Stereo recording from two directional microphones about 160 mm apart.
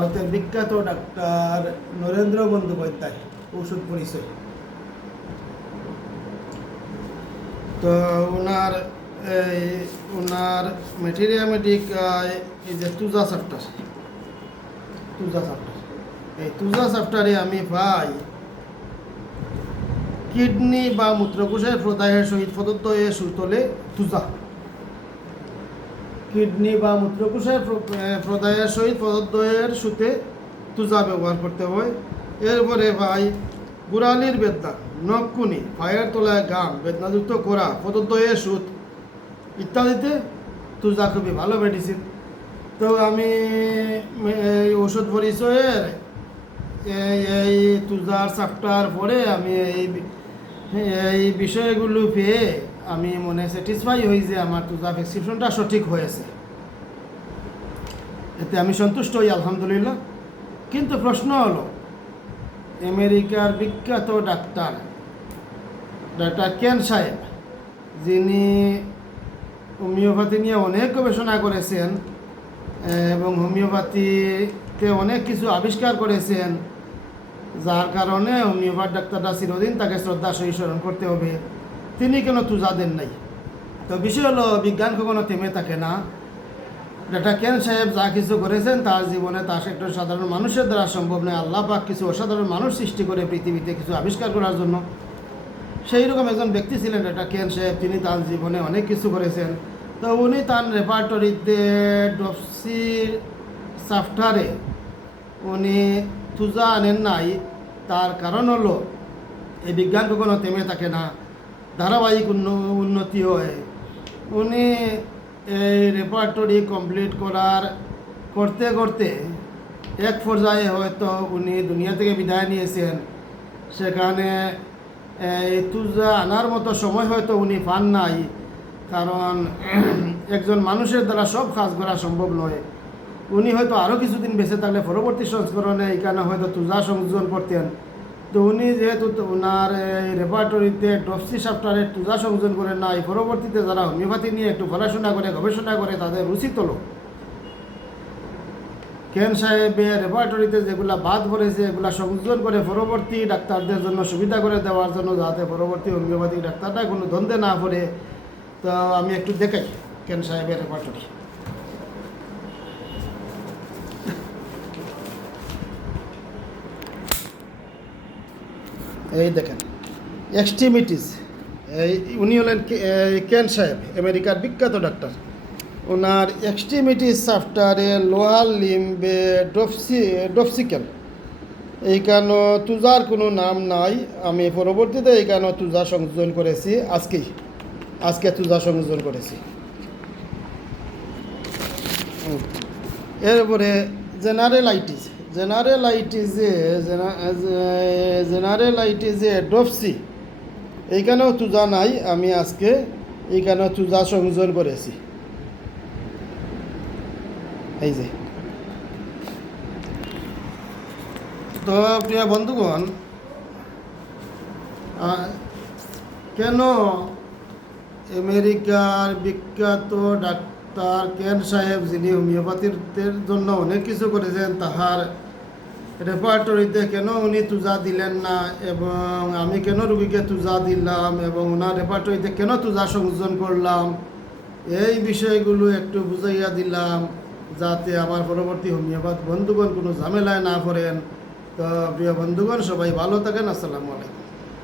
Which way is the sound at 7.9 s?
Centre (ahead or behind).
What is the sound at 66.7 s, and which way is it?
A man's voice, 10° left (ahead or behind).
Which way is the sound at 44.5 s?
5° left (ahead or behind).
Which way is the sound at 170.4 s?
20° left (ahead or behind).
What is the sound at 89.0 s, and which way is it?
A man's voice, 10° left (ahead or behind).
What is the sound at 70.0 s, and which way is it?
A man's voice, 10° left (ahead or behind).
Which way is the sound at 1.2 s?
20° right (ahead or behind).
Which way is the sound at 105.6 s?
10° left (ahead or behind).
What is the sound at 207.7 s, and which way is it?
Speech, 5° left (ahead or behind).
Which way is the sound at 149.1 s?
10° left (ahead or behind).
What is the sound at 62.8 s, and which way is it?
A man's voice, 10° left (ahead or behind).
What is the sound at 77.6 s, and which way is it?
A man's voice, 10° left (ahead or behind).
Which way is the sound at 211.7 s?
10° right (ahead or behind).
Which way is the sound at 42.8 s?
10° left (ahead or behind).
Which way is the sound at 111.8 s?
10° left (ahead or behind).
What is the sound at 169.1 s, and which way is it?
Speech, 20° right (ahead or behind).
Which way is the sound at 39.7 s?
5° left (ahead or behind).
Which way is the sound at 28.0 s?
5° left (ahead or behind).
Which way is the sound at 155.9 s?
10° left (ahead or behind).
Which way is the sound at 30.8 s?
5° left (ahead or behind).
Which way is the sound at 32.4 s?
5° left (ahead or behind).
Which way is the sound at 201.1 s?
Centre (ahead or behind).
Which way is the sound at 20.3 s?
Centre (ahead or behind).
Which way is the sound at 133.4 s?
10° left (ahead or behind).